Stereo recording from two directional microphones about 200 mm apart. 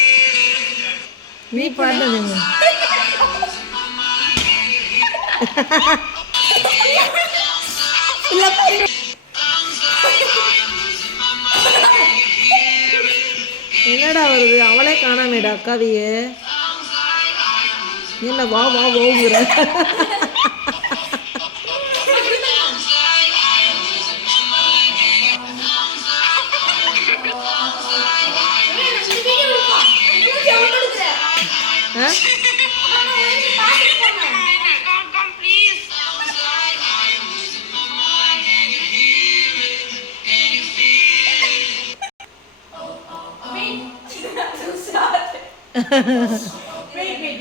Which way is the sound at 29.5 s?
25° left (ahead or behind).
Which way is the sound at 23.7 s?
25° left (ahead or behind).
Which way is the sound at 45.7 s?
Centre (ahead or behind).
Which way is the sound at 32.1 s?
30° left (ahead or behind).